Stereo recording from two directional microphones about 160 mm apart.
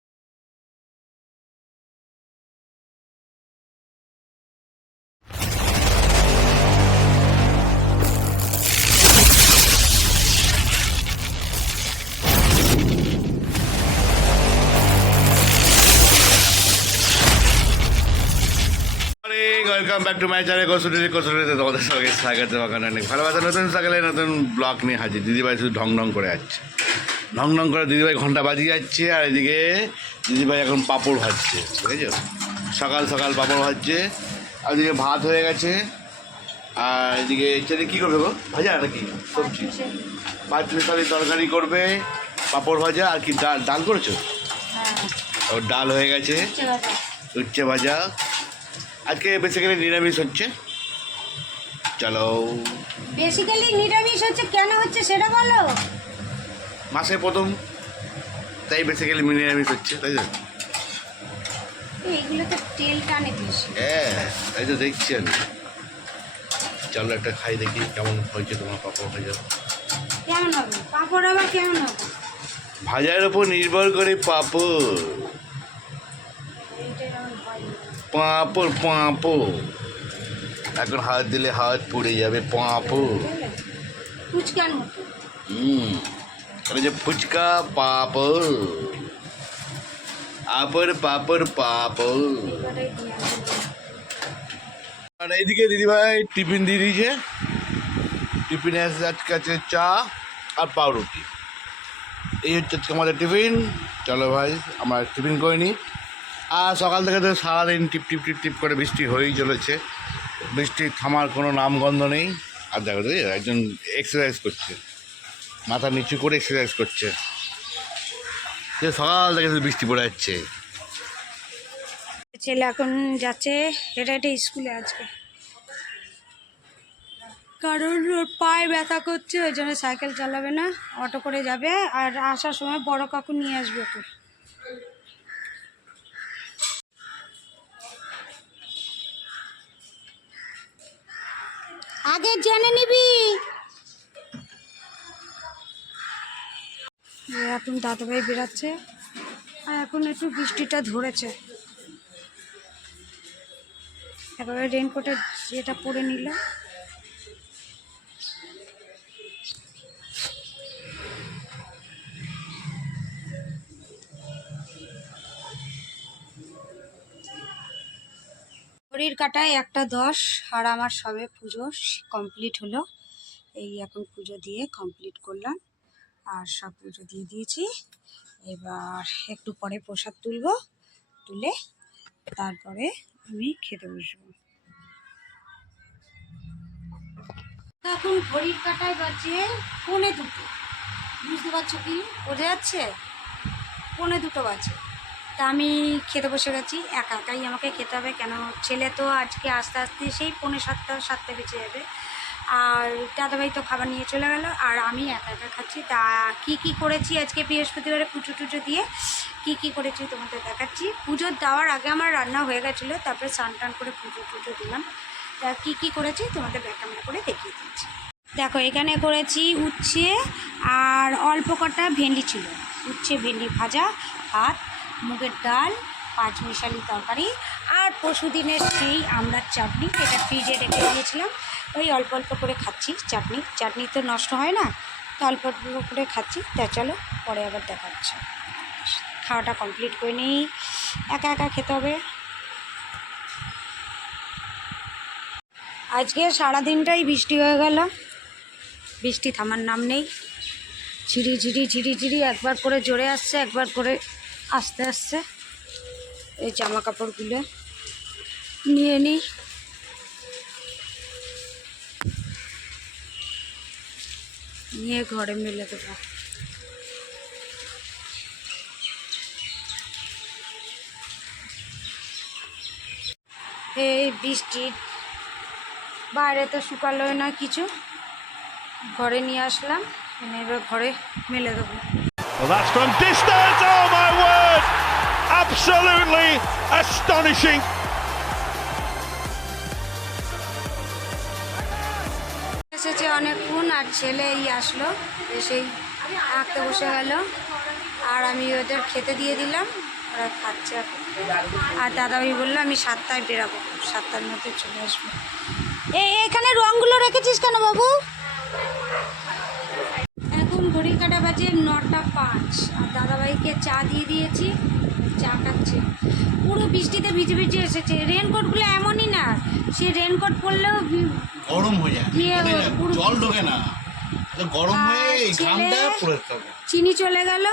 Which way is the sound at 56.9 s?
5° left (ahead or behind).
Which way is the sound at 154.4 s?
5° left (ahead or behind).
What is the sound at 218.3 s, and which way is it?
Speech, 5° right (ahead or behind).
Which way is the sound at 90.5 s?
5° right (ahead or behind).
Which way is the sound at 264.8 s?
5° left (ahead or behind).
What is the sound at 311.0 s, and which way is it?
Speech, 35° left (ahead or behind).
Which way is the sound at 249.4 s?
10° left (ahead or behind).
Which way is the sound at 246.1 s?
15° right (ahead or behind).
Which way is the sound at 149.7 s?
50° left (ahead or behind).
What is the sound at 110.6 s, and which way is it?
A man's voice, 5° right (ahead or behind).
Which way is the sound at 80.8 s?
15° right (ahead or behind).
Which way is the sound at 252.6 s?
Centre (ahead or behind).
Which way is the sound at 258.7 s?
10° right (ahead or behind).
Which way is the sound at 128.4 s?
Centre (ahead or behind).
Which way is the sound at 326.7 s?
15° left (ahead or behind).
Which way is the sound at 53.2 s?
90° right.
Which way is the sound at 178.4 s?
Centre (ahead or behind).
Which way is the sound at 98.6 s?
Centre (ahead or behind).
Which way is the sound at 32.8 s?
5° right (ahead or behind).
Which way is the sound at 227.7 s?
25° left (ahead or behind).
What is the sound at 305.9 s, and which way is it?
Speech, 5° right (ahead or behind).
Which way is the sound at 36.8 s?
5° right (ahead or behind).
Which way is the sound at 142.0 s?
30° left (ahead or behind).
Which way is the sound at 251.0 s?
20° right (ahead or behind).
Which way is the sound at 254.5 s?
20° right (ahead or behind).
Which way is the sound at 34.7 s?
20° right (ahead or behind).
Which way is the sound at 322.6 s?
55° right (ahead or behind).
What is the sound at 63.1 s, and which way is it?
A woman's voice, 80° right.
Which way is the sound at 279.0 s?
5° left (ahead or behind).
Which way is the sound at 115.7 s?
15° right (ahead or behind).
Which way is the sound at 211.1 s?
Centre (ahead or behind).